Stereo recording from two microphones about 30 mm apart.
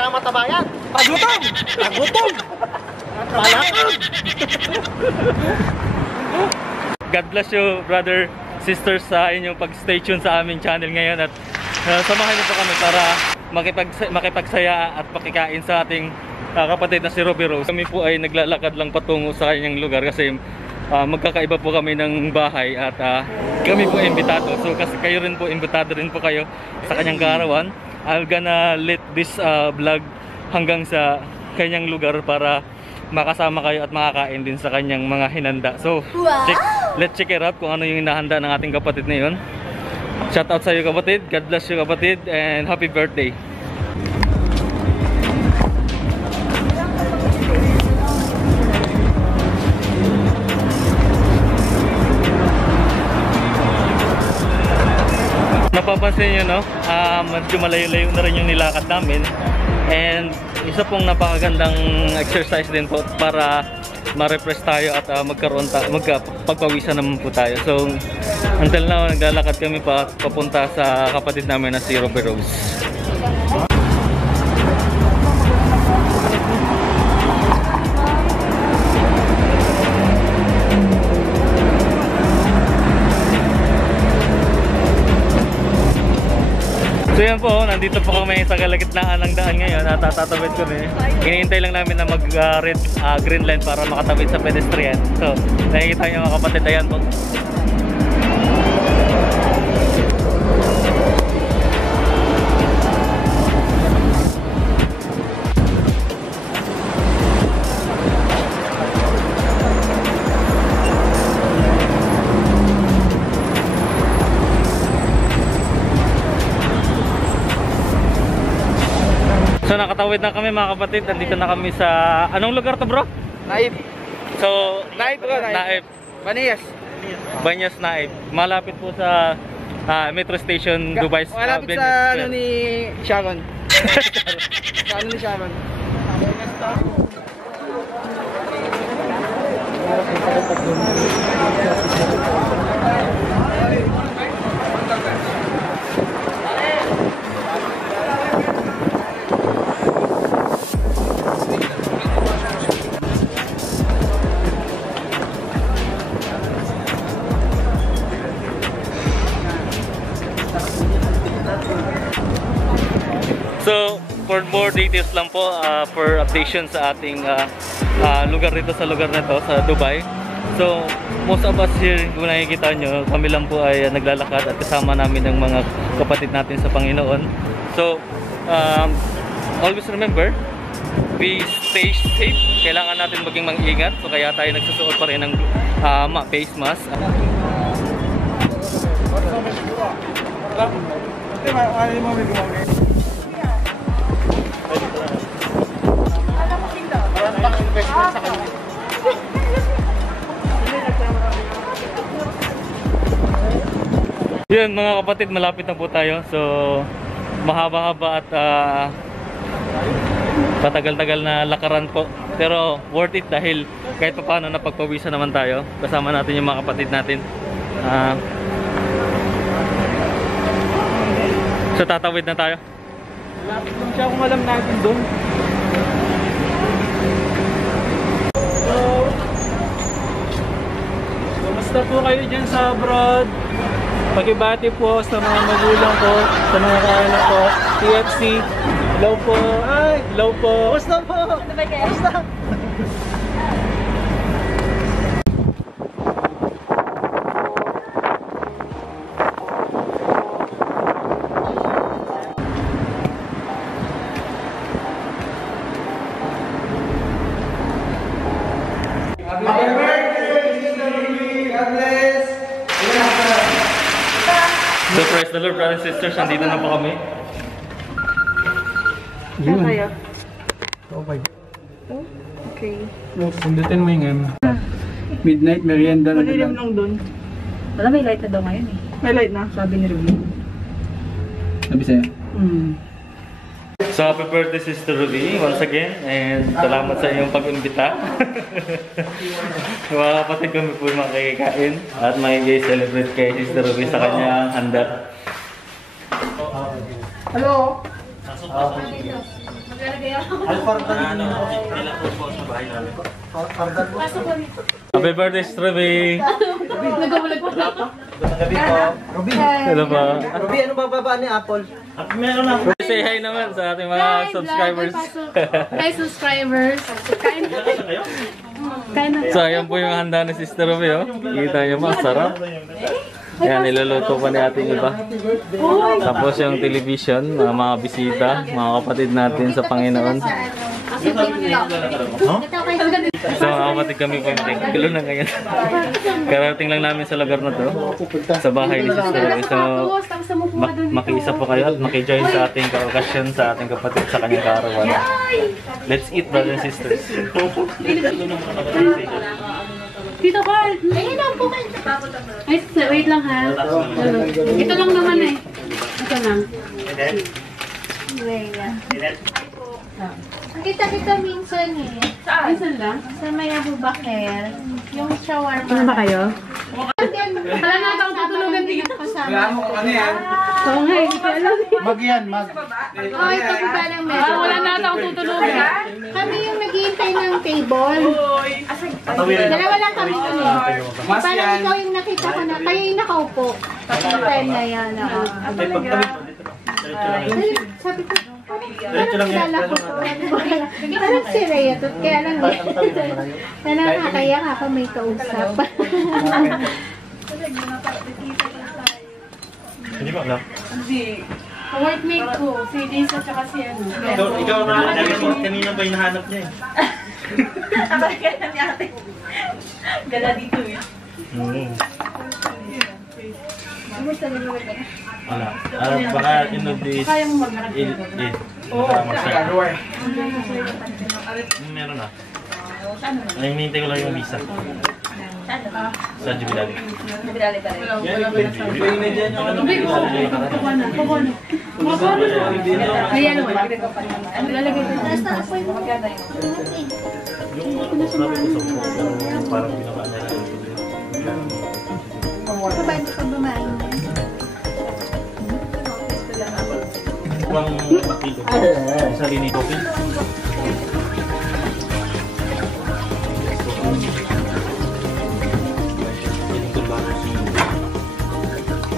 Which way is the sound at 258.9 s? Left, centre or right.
Centre.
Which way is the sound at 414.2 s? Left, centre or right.
Centre.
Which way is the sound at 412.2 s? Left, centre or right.
Right.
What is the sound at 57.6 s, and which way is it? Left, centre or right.
Speech, centre.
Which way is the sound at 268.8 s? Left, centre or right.
Right.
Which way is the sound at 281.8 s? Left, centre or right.
Left.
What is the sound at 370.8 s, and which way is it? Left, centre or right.
Speech, left.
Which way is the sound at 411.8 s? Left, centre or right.
Right.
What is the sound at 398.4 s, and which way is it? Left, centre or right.
Speech, right.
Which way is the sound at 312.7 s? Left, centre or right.
Centre.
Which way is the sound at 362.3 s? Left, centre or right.
Centre.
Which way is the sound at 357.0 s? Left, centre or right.
Centre.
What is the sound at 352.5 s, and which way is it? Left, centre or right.
A woman's voice, centre.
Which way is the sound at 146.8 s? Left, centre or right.
Centre.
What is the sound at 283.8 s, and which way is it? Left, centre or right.
Speech, centre.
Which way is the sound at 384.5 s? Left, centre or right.
Right.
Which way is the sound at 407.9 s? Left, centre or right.
Centre.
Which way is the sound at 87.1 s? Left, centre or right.
Centre.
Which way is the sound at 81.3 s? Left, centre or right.
Centre.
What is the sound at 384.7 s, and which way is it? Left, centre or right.
Speech, centre.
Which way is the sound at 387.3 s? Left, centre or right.
Right.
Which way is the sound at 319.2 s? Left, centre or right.
Centre.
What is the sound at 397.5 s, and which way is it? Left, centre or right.
Speech, right.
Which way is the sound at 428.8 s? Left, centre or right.
Centre.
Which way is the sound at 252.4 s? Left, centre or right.
Centre.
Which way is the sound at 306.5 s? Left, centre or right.
Centre.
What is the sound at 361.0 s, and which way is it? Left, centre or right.
Speech, centre.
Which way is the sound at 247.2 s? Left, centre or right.
Right.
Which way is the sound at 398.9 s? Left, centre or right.
Right.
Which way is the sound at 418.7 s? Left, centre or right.
Centre.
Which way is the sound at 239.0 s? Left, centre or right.
Centre.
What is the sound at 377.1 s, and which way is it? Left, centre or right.
A woman's voice, centre.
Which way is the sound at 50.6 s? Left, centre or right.
Centre.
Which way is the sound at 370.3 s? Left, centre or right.
Centre.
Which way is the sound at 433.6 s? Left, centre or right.
Centre.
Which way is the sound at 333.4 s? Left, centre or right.
Centre.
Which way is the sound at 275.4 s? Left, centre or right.
Centre.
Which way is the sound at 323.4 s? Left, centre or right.
Centre.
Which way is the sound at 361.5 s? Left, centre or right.
Right.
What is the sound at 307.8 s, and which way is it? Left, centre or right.
Speech, centre.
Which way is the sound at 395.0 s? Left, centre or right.
Right.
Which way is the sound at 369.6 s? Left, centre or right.
Centre.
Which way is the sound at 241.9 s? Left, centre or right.
Centre.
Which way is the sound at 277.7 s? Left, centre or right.
Centre.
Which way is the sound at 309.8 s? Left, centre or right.
Centre.